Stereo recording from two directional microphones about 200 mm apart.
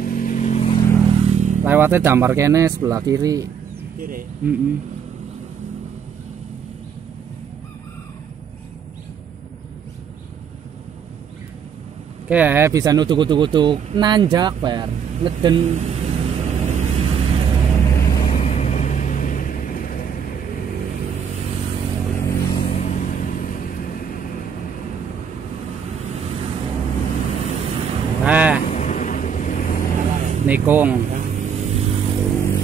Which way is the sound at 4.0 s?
45° right (ahead or behind).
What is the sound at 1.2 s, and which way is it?
Vehicle, 35° right (ahead or behind).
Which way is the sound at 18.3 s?
35° left (ahead or behind).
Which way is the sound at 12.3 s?
10° right (ahead or behind).